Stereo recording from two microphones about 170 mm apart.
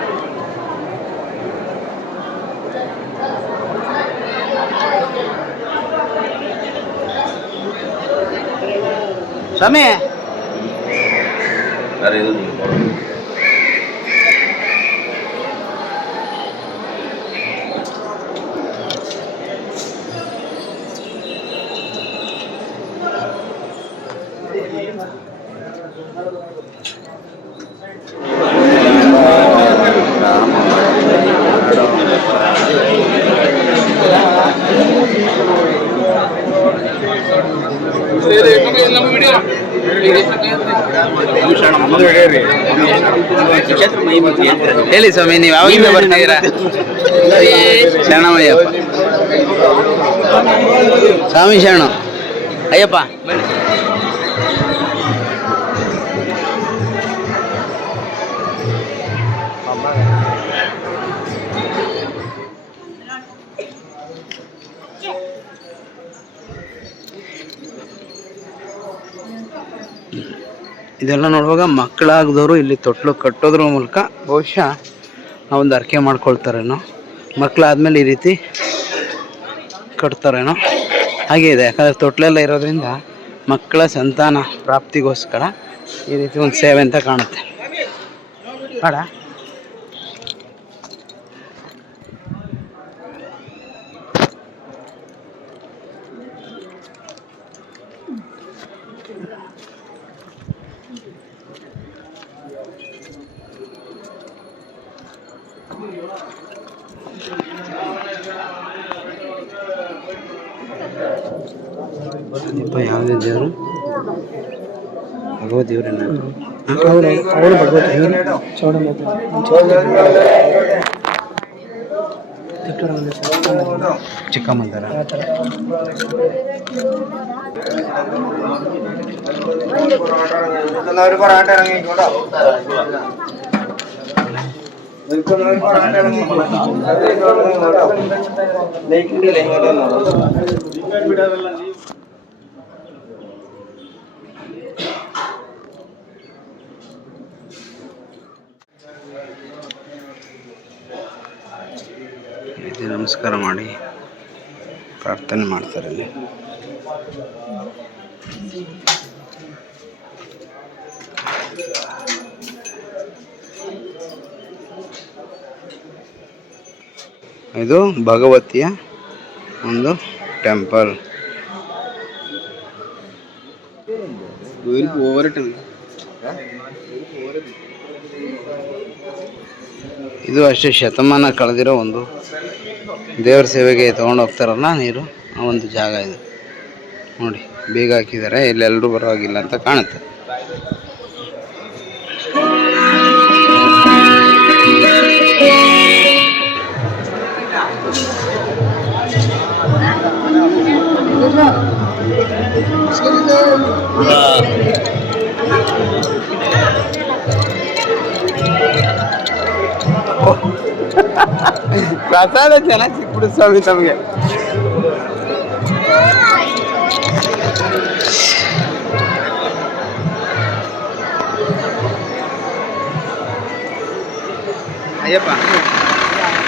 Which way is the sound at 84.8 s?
Centre (ahead or behind).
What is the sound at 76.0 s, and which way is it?
A man's voice, 10° left (ahead or behind).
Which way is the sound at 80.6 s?
45° right (ahead or behind).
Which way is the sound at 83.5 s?
5° left (ahead or behind).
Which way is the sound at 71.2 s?
10° left (ahead or behind).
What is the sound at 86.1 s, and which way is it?
Speech, 10° right (ahead or behind).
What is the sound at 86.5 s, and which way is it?
A man's voice, 5° left (ahead or behind).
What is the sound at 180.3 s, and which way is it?
Speech, 10° left (ahead or behind).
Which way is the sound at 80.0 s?
Centre (ahead or behind).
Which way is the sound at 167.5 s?
5° right (ahead or behind).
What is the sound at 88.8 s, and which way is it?
Speech, 5° left (ahead or behind).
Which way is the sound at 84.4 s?
10° right (ahead or behind).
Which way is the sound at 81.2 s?
10° left (ahead or behind).